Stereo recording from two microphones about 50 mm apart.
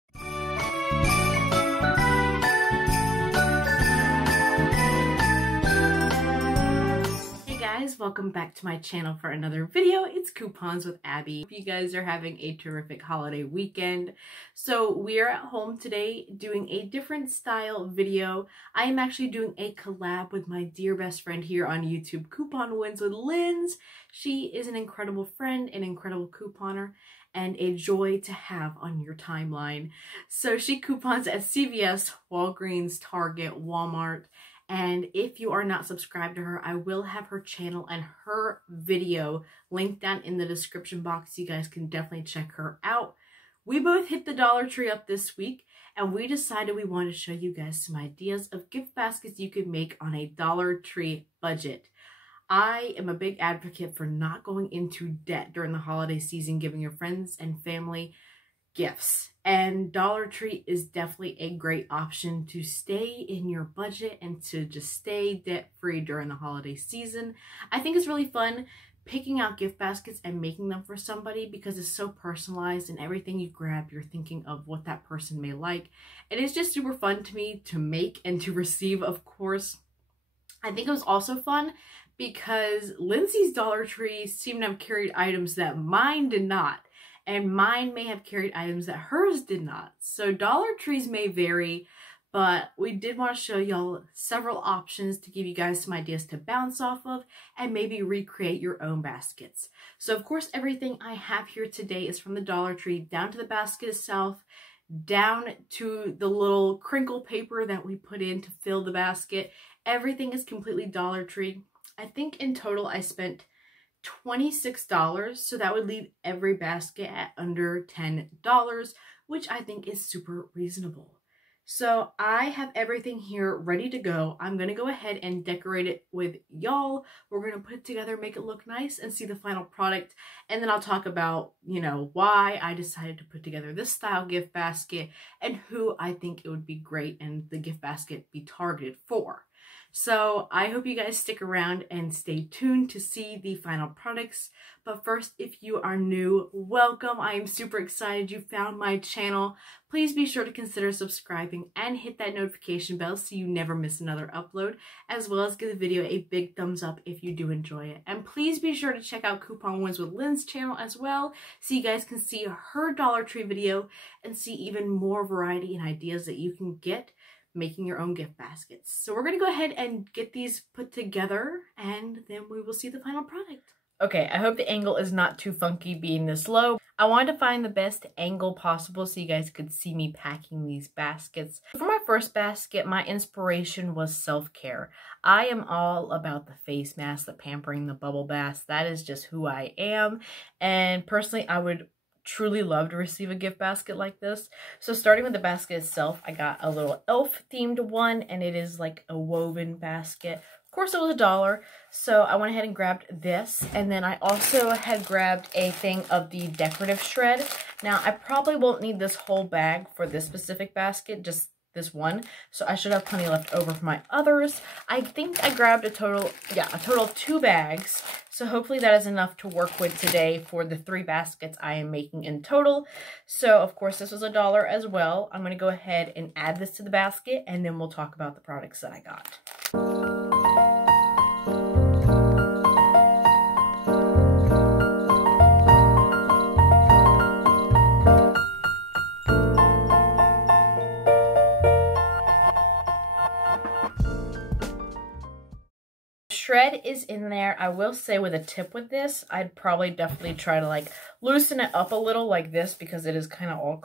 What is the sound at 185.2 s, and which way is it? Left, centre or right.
Speech, right.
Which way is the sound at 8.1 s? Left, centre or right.
Right.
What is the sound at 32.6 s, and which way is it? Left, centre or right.
Speech, right.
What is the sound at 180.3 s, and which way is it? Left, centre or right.
A woman's voice, right.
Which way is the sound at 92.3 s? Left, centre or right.
Right.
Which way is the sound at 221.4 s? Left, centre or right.
Centre.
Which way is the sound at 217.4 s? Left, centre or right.
Right.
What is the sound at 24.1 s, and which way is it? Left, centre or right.
Speech, right.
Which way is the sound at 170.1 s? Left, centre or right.
Centre.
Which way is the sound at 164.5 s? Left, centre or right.
Right.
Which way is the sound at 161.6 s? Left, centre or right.
Right.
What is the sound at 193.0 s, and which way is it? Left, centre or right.
Speech, right.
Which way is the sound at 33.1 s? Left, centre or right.
Right.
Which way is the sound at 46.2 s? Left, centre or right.
Right.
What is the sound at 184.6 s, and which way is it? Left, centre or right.
Speech, centre.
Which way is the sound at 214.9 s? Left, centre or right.
Centre.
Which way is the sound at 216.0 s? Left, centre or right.
Centre.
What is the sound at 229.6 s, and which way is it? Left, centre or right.
Music, centre.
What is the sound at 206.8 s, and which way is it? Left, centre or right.
Speech, right.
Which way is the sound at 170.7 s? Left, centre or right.
Right.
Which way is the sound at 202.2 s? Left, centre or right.
Right.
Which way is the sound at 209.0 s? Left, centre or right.
Right.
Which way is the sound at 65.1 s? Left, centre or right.
Right.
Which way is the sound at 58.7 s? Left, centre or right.
Right.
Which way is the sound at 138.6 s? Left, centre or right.
Right.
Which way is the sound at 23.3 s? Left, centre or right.
Right.